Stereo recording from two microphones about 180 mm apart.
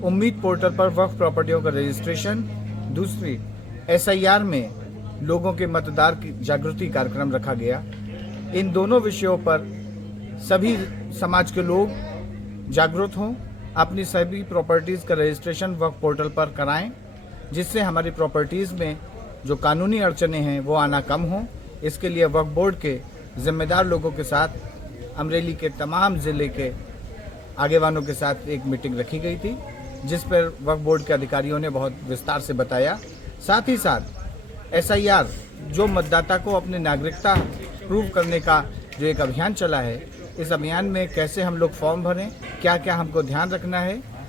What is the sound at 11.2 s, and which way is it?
A man's voice, 30° left (ahead or behind).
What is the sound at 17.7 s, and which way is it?
A man's voice, 25° left (ahead or behind).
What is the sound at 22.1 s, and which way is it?
A man's voice, 30° left (ahead or behind).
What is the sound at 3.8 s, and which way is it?
A man's voice, 30° left (ahead or behind).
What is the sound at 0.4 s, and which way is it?
A man's voice, 20° left (ahead or behind).